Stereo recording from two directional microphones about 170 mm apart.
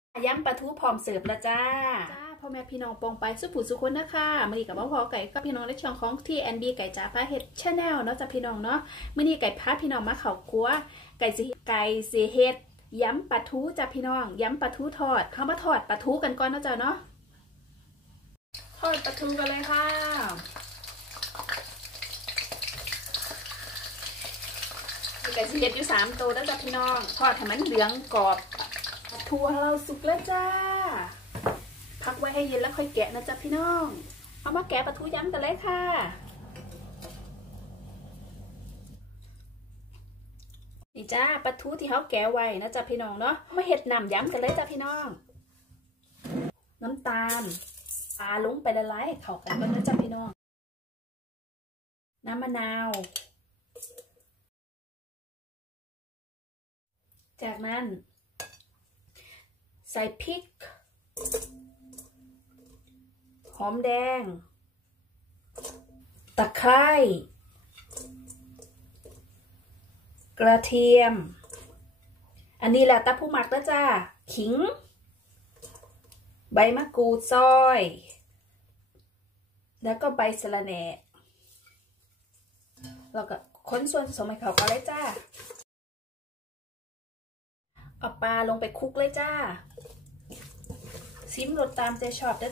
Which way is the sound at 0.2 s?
40° left (ahead or behind).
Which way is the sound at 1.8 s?
30° left (ahead or behind).